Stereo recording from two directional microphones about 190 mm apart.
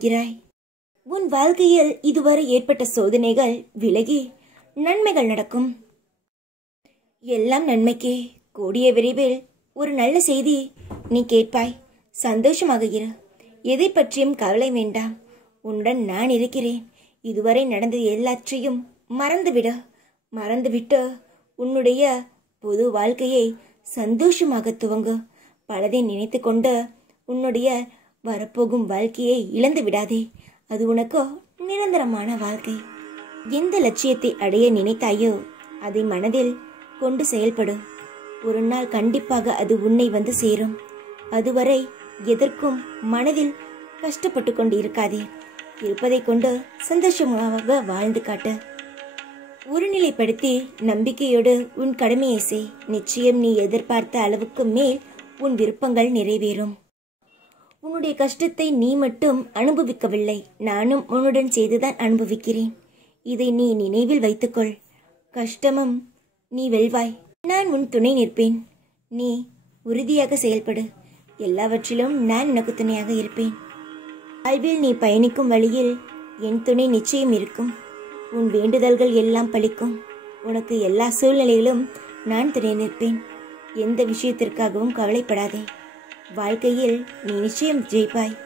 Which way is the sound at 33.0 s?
20° right (ahead or behind).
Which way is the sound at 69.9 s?
40° right (ahead or behind).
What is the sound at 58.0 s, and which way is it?
Speech, 30° right (ahead or behind).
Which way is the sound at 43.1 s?
40° right (ahead or behind).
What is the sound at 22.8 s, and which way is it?
A woman's voice, 40° right (ahead or behind).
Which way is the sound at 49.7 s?
40° right (ahead or behind).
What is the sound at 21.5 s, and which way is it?
A woman's voice, 35° right (ahead or behind).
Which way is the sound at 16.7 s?
40° right (ahead or behind).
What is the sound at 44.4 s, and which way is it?
Speech, 40° right (ahead or behind).